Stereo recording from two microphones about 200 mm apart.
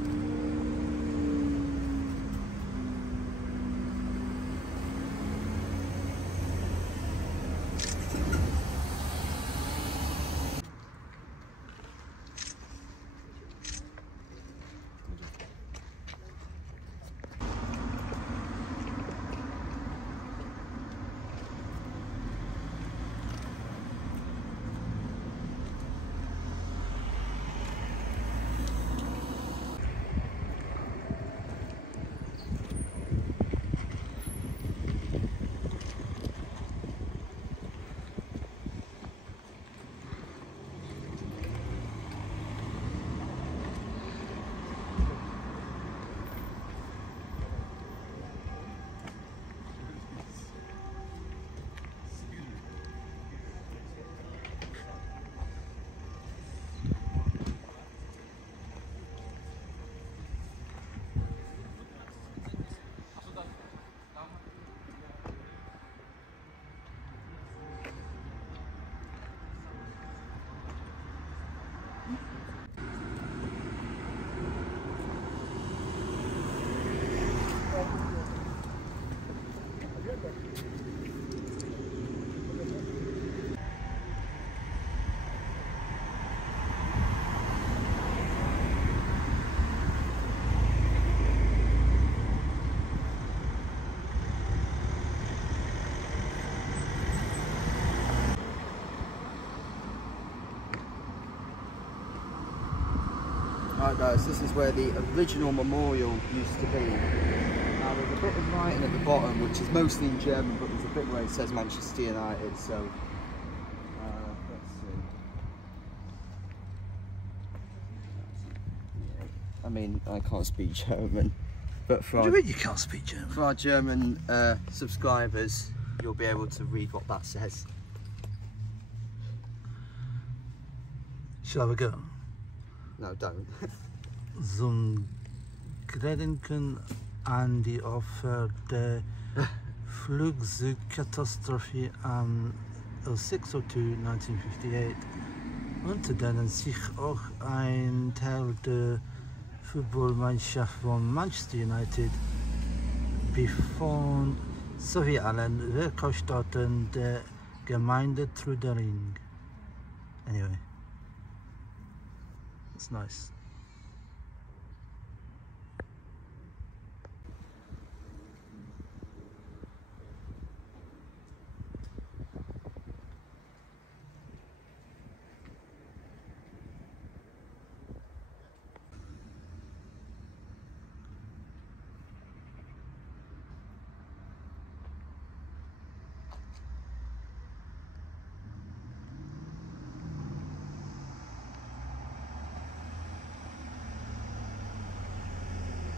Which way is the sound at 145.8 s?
10° left (ahead or behind).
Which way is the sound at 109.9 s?
45° left (ahead or behind).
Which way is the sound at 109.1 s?
15° left (ahead or behind).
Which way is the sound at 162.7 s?
5° left (ahead or behind).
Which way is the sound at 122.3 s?
5° left (ahead or behind).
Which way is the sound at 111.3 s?
15° left (ahead or behind).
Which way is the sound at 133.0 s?
15° left (ahead or behind).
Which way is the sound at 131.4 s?
5° left (ahead or behind).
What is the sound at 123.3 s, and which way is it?
Speech, 25° left (ahead or behind).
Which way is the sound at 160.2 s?
5° left (ahead or behind).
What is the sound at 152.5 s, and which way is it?
Vehicle, 45° right (ahead or behind).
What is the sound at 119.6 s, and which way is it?
Speech, 15° left (ahead or behind).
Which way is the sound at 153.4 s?
5° left (ahead or behind).